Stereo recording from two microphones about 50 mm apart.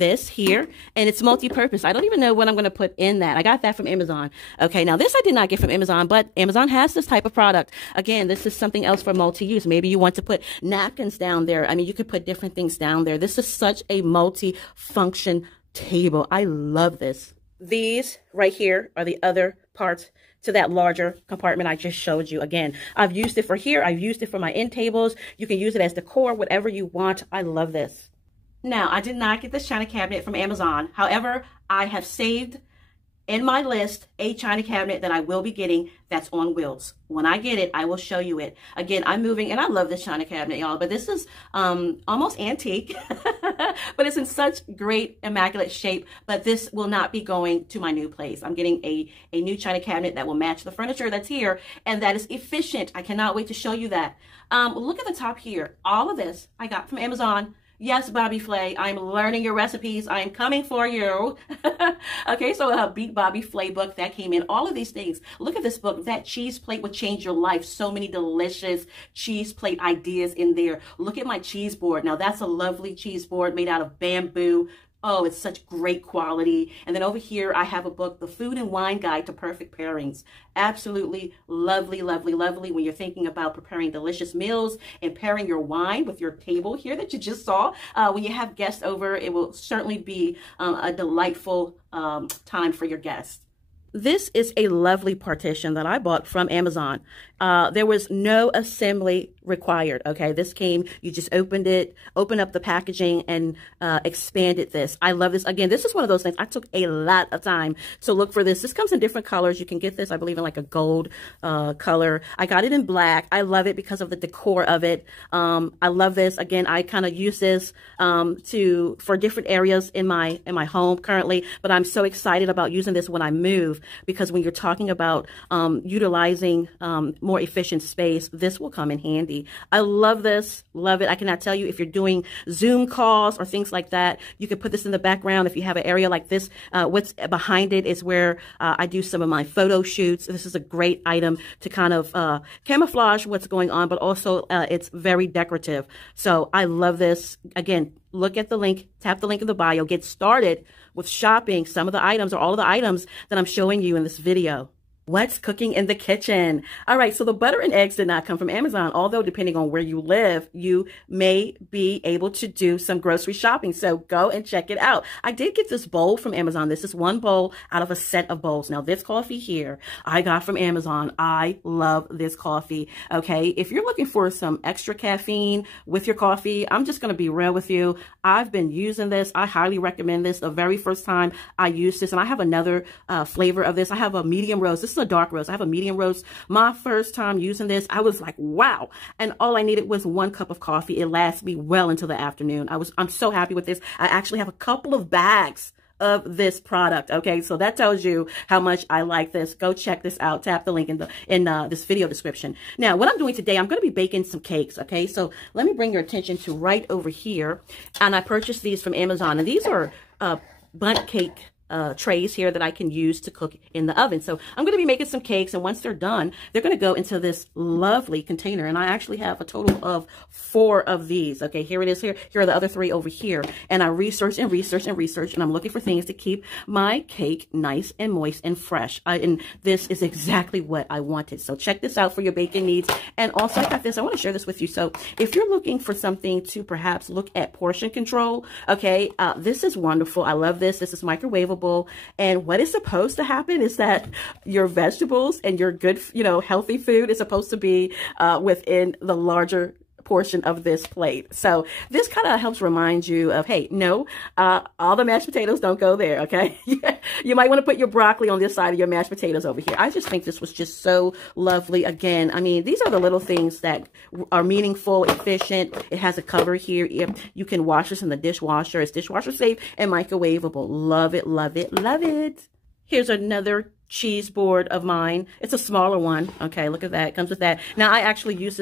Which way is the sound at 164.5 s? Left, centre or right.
Left.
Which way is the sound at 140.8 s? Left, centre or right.
Left.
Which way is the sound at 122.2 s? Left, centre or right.
Left.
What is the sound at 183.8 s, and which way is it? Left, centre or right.
Speech, left.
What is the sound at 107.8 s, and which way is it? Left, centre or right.
Speech, left.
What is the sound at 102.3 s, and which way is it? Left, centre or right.
Speech, centre.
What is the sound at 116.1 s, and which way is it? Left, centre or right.
A woman's voice, left.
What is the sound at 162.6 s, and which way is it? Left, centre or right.
Speech, left.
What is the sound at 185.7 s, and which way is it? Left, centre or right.
Speech, left.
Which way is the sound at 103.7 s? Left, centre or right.
Left.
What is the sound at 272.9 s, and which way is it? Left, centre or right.
A woman's voice, centre.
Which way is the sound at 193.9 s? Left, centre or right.
Left.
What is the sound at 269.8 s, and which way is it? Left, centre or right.
Speech, left.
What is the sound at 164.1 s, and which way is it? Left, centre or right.
Speech, left.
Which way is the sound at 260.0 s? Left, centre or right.
Left.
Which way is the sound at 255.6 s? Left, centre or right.
Left.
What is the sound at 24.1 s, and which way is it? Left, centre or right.
Speech, left.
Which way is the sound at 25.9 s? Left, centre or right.
Left.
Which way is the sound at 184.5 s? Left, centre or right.
Left.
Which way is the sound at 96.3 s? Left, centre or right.
Left.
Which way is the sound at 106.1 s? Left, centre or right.
Left.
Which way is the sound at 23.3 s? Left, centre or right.
Centre.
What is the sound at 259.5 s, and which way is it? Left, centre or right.
Speech, left.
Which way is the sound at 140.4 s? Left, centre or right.
Centre.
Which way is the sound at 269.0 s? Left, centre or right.
Left.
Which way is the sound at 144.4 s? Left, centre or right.
Centre.